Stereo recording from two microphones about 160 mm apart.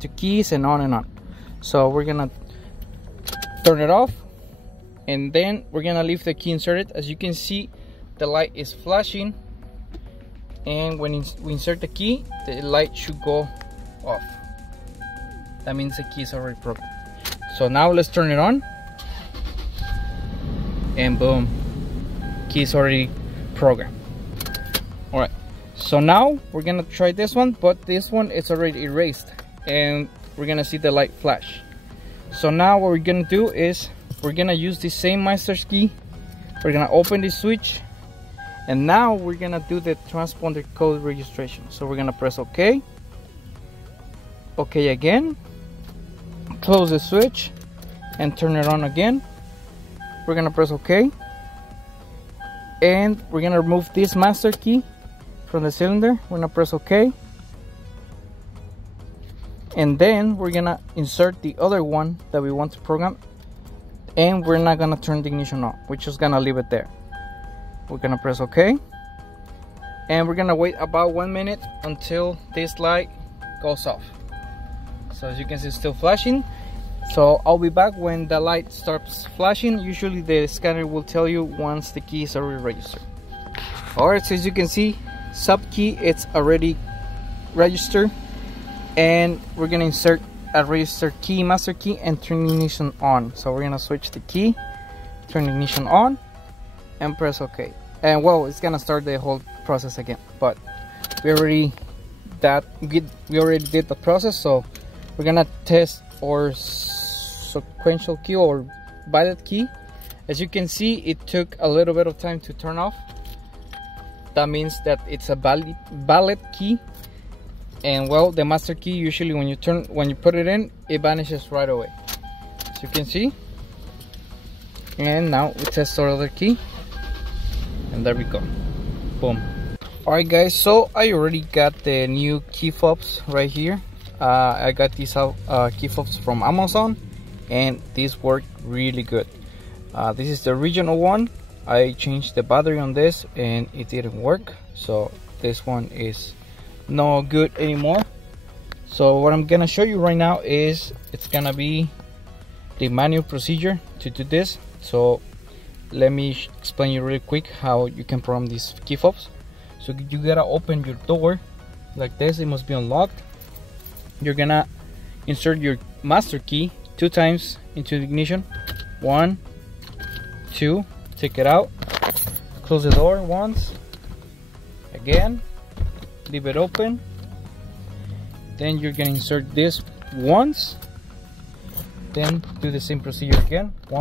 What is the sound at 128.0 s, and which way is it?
Speech, 5° right (ahead or behind).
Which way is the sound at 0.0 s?
5° left (ahead or behind).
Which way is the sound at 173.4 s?
15° left (ahead or behind).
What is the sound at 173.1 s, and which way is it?
Speech, centre (ahead or behind).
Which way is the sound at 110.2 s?
5° right (ahead or behind).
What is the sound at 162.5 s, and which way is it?
Speech, 15° left (ahead or behind).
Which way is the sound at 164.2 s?
15° right (ahead or behind).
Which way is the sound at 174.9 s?
10° left (ahead or behind).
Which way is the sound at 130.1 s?
20° left (ahead or behind).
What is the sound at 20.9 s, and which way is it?
Speech, centre (ahead or behind).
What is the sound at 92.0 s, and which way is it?
Speech, centre (ahead or behind).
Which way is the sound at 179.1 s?
30° right (ahead or behind).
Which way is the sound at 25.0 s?
Centre (ahead or behind).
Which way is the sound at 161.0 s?
35° left (ahead or behind).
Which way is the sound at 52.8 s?
5° right (ahead or behind).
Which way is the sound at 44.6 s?
Centre (ahead or behind).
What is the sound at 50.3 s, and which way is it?
Speech, 5° right (ahead or behind).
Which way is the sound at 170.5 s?
5° right (ahead or behind).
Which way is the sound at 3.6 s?
Centre (ahead or behind).